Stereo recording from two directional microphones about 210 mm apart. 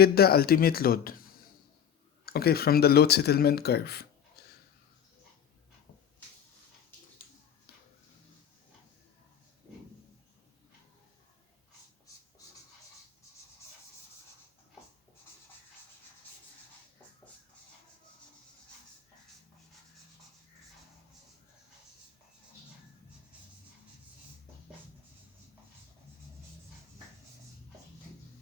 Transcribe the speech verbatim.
Get the ultimate load. Okay, from the load settlement curve.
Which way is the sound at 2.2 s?
50° left (ahead or behind).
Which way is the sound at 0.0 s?
45° left (ahead or behind).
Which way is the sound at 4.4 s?
50° left (ahead or behind).